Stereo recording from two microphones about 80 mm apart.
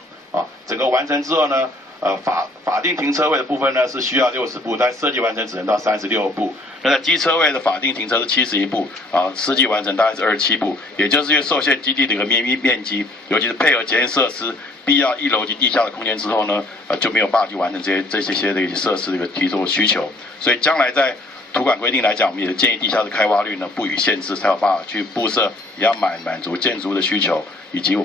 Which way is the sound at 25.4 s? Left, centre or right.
Left.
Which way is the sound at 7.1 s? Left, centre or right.
Centre.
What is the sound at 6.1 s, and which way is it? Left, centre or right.
Speech, right.